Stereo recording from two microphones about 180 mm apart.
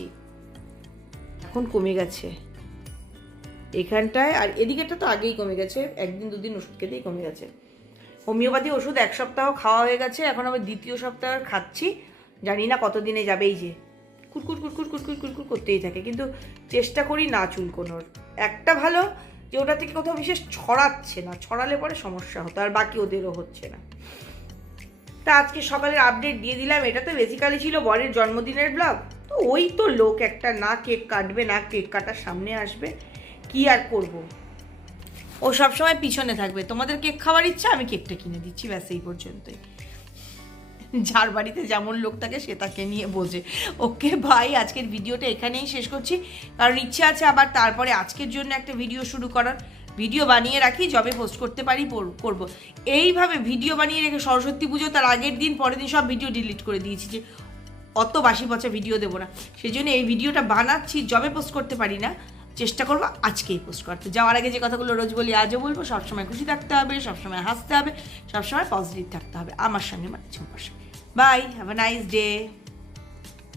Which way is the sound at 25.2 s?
15° left (ahead or behind).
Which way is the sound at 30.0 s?
15° left (ahead or behind).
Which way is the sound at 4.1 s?
20° left (ahead or behind).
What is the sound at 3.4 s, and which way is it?
Music, centre (ahead or behind).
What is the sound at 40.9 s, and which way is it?
A woman's voice, 5° left (ahead or behind).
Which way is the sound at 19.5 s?
20° left (ahead or behind).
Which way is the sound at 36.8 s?
5° left (ahead or behind).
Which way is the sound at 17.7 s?
Centre (ahead or behind).